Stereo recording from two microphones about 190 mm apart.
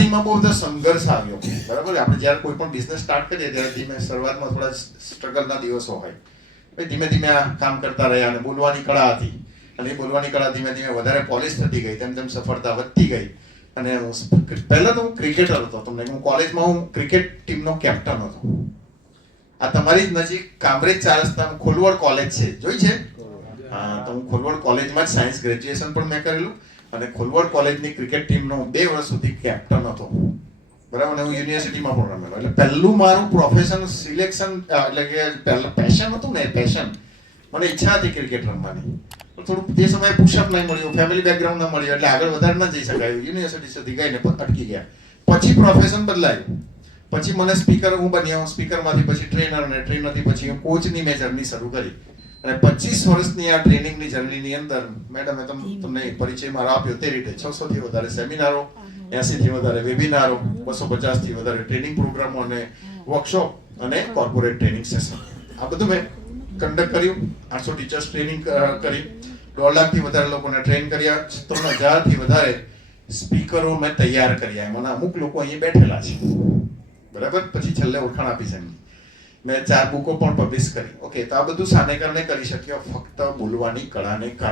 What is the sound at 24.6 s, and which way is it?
Speech, 40° left (ahead or behind).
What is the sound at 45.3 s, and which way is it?
Speech, 40° left (ahead or behind).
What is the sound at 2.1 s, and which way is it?
A man's voice, 40° left (ahead or behind).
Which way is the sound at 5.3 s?
40° left (ahead or behind).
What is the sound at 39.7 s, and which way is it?
Speech, 45° left (ahead or behind).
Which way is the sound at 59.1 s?
40° left (ahead or behind).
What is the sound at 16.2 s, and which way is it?
Speech, 40° left (ahead or behind).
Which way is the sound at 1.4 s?
60° left (ahead or behind).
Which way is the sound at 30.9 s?
40° left (ahead or behind).